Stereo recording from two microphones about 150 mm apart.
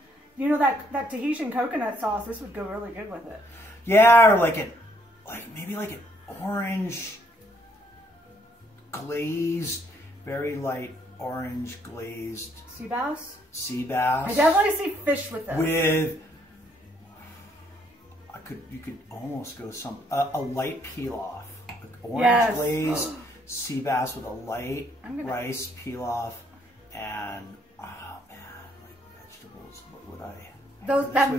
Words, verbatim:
You know, that, that Tahitian coconut sauce, this would go really good with it. Yeah, or like an, like maybe like an orange glazed, very light orange glazed. Sea bass? Sea bass. I definitely see fish with this. With, I could, you could almost go some, uh, a light pilaf. Like orange yes. glazed sea bass with a light gonna... rice pilaf and, oh man, like vegetables, what would I? Those, that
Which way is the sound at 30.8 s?
5° right (ahead or behind).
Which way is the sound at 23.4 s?
20° left (ahead or behind).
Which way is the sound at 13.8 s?
15° left (ahead or behind).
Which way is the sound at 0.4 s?
10° right (ahead or behind).